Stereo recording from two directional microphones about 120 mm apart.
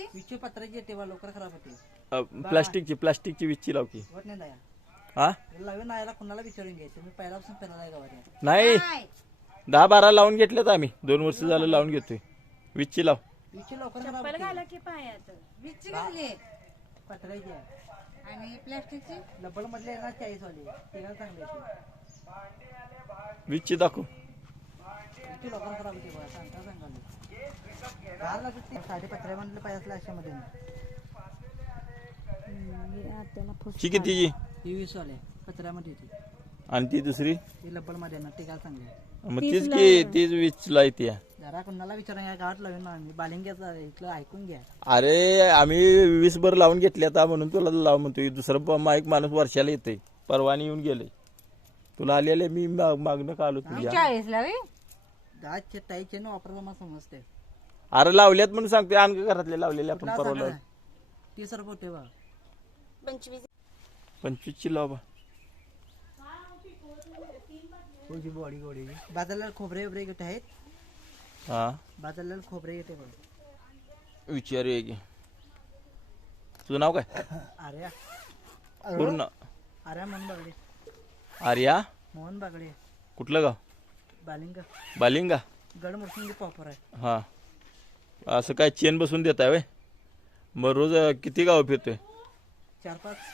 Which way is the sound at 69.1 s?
30° right (ahead or behind).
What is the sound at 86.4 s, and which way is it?
Speech, 10° right (ahead or behind).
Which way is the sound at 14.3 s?
10° right (ahead or behind).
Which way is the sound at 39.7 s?
5° right (ahead or behind).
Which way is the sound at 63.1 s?
35° left (ahead or behind).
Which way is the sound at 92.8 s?
15° right (ahead or behind).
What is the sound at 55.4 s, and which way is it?
Speech, 30° right (ahead or behind).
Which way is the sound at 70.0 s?
30° right (ahead or behind).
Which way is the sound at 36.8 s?
25° right (ahead or behind).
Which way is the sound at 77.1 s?
30° right (ahead or behind).